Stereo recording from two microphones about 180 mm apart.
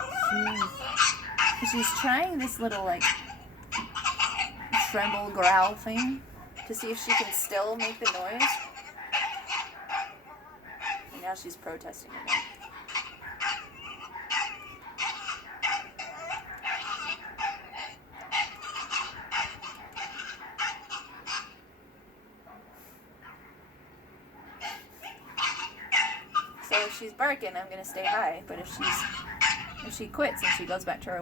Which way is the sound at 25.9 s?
15° left (ahead or behind).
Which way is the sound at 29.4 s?
5° right (ahead or behind).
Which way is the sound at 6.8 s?
20° left (ahead or behind).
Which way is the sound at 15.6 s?
20° left (ahead or behind).